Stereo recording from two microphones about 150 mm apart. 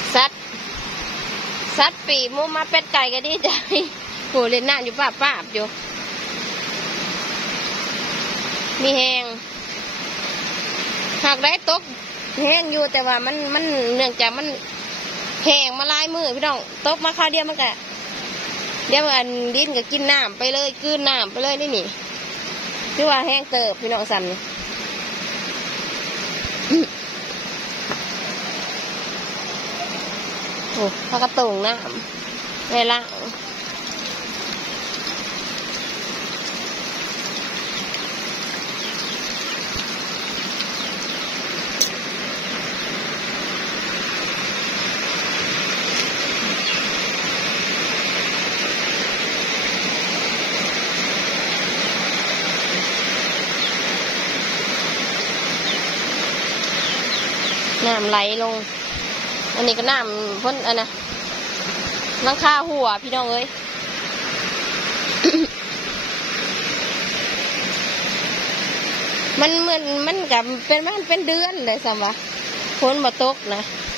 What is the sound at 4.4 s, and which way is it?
Speech, 5° right (ahead or behind).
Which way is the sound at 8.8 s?
Centre (ahead or behind).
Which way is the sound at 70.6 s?
25° left (ahead or behind).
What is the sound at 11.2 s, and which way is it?
Speech, 5° right (ahead or behind).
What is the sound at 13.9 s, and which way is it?
Speech, centre (ahead or behind).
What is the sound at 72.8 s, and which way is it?
Speech, 10° left (ahead or behind).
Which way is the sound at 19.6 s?
20° left (ahead or behind).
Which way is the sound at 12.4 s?
15° left (ahead or behind).